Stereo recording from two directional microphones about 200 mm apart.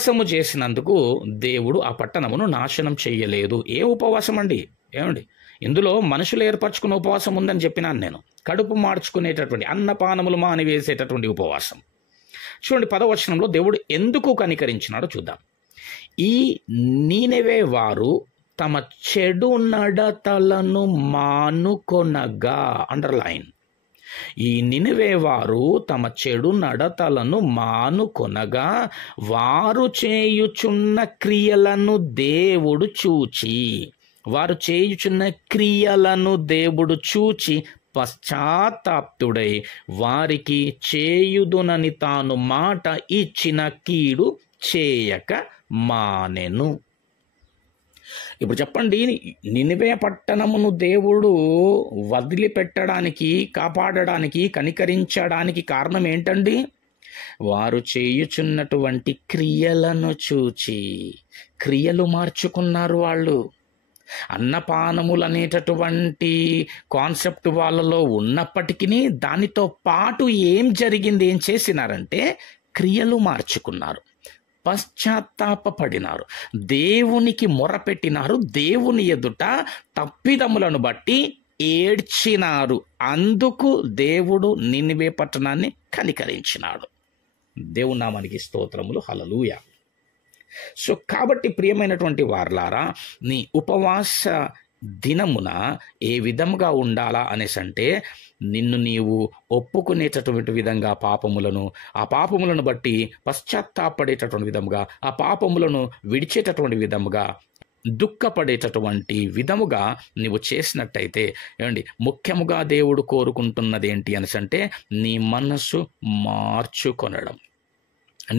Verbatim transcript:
ఉపవాసము చేసినందుకు దేవుడు ఆ పట్టణమును నాశనం చేయలేదు. ఏ ఉపవాసం అండి? ఏమండి, ఇందులో మనుషులు ఏర్పరచుకున్న ఉపవాసం ఉందని చెప్పినాను నేను. కడుపు మార్చుకునేటటువంటి, అన్నపానములు మానివేసేటటువంటి ఉపవాసం. చూడండి పదవచనంలో దేవుడు ఎందుకు కనికరించినాడో చూద్దాం. ఈ నీనెవే వారు తమ చెడు నడతలను మానుకొనగా, అండర్లైన్, ఈ నినెవే వారు తమ చెడు నడతలను మానుకొనగా వారు చేయుచున్న క్రియలను దేవుడు చూచి, వారు చేయుచున్న క్రియలను దేవుడు చూచి పశ్చాత్తాప్తుడై వారికి చేయుదునని తాను మాట ఇచ్చిన కీడు చేయక మానెను. ఇప్పుడు చెప్పండి, నినివే పట్టణమును దేవుడు వదిలిపెట్టడానికి, కాపాడడానికి, కనికరించడానికి కారణం ఏంటండి? వారు చేయుచున్నటువంటి క్రియలను చూచి. క్రియలు మార్చుకున్నారు వాళ్ళు. అన్నపానములు అనేటటువంటి కాన్సెప్ట్ వాళ్ళలో ఉన్నప్పటికీ దానితో పాటు ఏం జరిగింది, ఏం చేసినారంటే క్రియలు మార్చుకున్నారు, పశ్చాత్తాపపడినారు, దేవునికి మొరపెట్టినారు, దేవుని ఎదుట తప్పిదములను బట్టి ఏడ్చినారు. అందుకు దేవుడు నినివే పట్టణాన్ని కనికరించినాడు. దేవుని నామానికి స్తోత్రములు, హల్లెలూయా. సో కాబట్టి ప్రియమైనటువంటి వారలారా, నీ ఉపవాస దినమున ఏ విధంగా ఉండాలా అనేసి అంటే, నిన్ను నీవు ఒప్పుకునేటటువంటి విధంగా పాపములను, ఆ పాపములను బట్టి పశ్చాత్తాపడేటటువంటి విధముగా, ఆ పాపములను విడిచేటటువంటి విధముగా, దుఃఖపడేటటువంటి విధముగా నీవు చేసినట్టయితే, ఏమండి, ముఖ్యముగా దేవుడు కోరుకుంటున్నది ఏంటి అనేసి అంటే నీ మనస్సు మార్చుకొనడం.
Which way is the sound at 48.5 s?
45° left (ahead or behind).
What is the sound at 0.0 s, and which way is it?
Speech, 50° left (ahead or behind).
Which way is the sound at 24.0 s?
55° left (ahead or behind).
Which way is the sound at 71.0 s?
50° left (ahead or behind).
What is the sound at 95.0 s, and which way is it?
Speech, 50° left (ahead or behind).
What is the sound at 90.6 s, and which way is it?
Speech, 40° left (ahead or behind).